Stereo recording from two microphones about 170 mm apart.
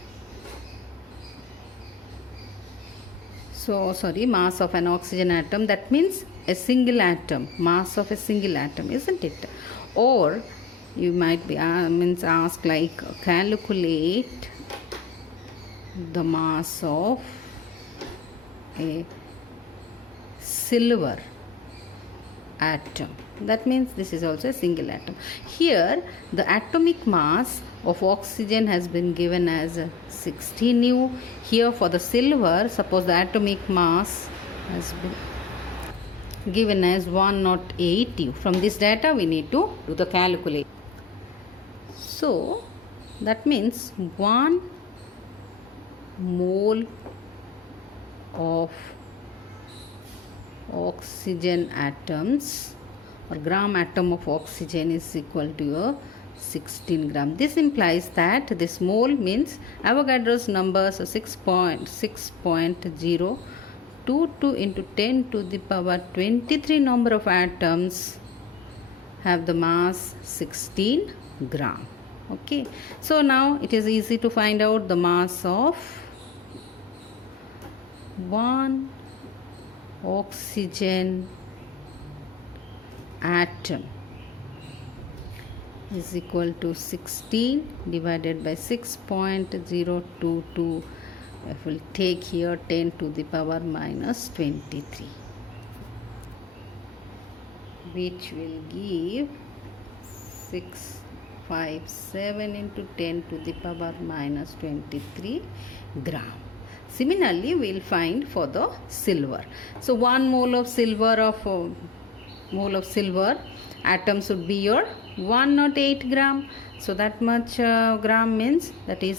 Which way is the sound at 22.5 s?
55° left (ahead or behind).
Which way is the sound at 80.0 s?
60° left (ahead or behind).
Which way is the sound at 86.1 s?
60° left (ahead or behind).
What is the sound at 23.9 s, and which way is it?
Speech, 55° left (ahead or behind).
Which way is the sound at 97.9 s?
60° left (ahead or behind).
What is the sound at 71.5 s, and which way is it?
A woman's voice, 65° left (ahead or behind).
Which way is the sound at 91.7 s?
60° left (ahead or behind).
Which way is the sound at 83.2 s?
60° left (ahead or behind).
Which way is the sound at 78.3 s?
60° left (ahead or behind).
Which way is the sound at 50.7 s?
60° left (ahead or behind).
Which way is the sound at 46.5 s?
65° left (ahead or behind).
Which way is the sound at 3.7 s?
60° left (ahead or behind).